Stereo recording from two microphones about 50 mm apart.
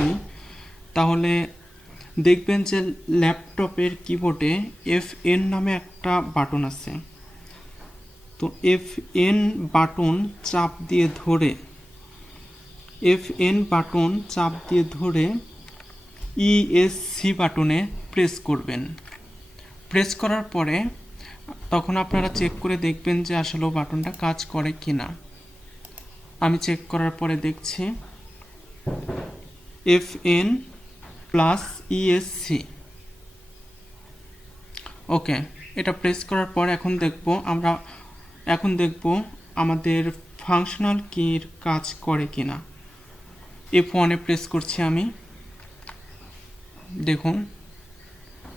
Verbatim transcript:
তাহলে দেখবেন যে ল্যাপটপের কিবোর্ডে এফ এন নামে একটা বাটন আছে। তো এফ এন বাটন চাপ দিয়ে ধরে এফ এন বাটন চাপ দিয়ে ধরে ই এস সি বাটনে প্রেস করবেন। প্রেস করার পরে তখন আপনারা চেক করে দেখবেন যে আসলে বাটনটা কাজ করে কি না। আমি চেক করার পরে দেখছি F N plus E S C. ওকে, এটা প্রেস করার পর এখন দেখব আমরা এখন দেখব আমাদের ফাংশনাল কির কাজ করে কিনা। এফ ওয়ানে প্রেস করছি আমি, দেখুন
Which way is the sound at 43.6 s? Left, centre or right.
Centre.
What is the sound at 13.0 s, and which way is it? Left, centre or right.
Speech, centre.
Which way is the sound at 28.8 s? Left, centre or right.
Centre.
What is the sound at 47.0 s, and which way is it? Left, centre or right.
Speech, centre.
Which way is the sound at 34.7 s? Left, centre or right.
Centre.